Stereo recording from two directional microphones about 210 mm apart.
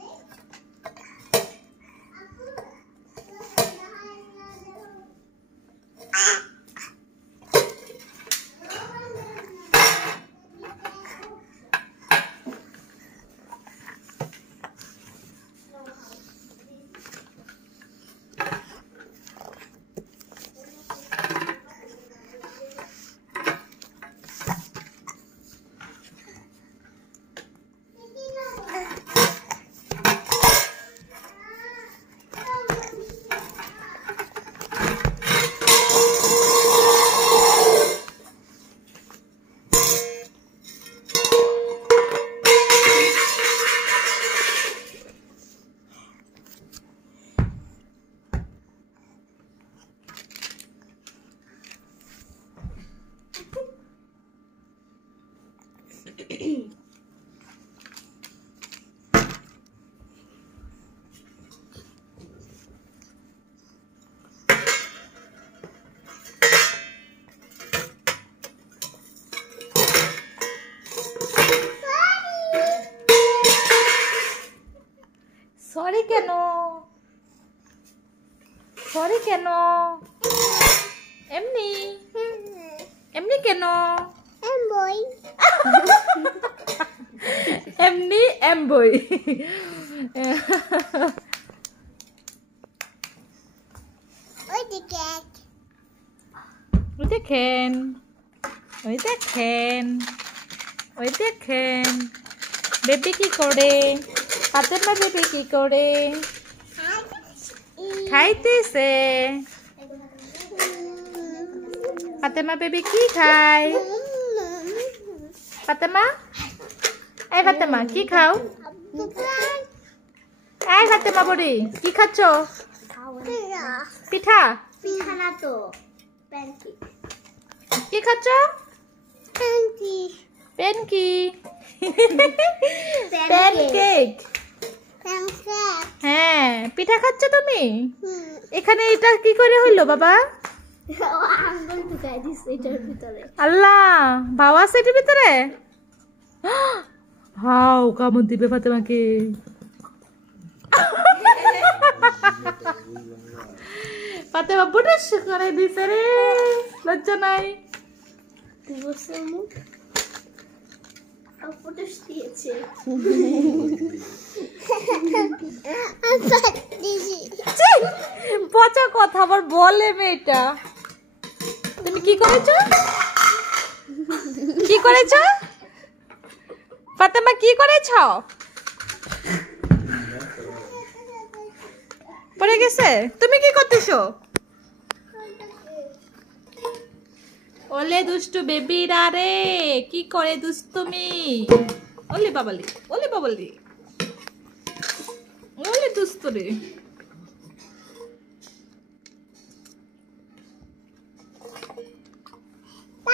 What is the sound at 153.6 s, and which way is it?
A woman's voice, centre (ahead or behind).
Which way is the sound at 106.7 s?
30° left (ahead or behind).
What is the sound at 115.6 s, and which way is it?
Speech, 10° left (ahead or behind).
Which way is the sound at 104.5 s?
20° left (ahead or behind).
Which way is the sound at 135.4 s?
15° left (ahead or behind).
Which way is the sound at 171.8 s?
20° left (ahead or behind).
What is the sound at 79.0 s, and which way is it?
Speech, centre (ahead or behind).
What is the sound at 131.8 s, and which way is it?
Speech, 10° left (ahead or behind).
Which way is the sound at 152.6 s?
15° right (ahead or behind).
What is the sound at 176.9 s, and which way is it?
Speech, 5° right (ahead or behind).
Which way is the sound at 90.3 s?
20° left (ahead or behind).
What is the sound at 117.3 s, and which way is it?
Speech, 15° left (ahead or behind).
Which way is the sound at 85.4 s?
15° left (ahead or behind).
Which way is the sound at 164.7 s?
10° left (ahead or behind).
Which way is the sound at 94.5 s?
Centre (ahead or behind).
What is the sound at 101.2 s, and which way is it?
A child's voice, 10° left (ahead or behind).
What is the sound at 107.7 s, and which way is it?
A child's voice, 10° left (ahead or behind).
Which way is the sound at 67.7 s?
5° right (ahead or behind).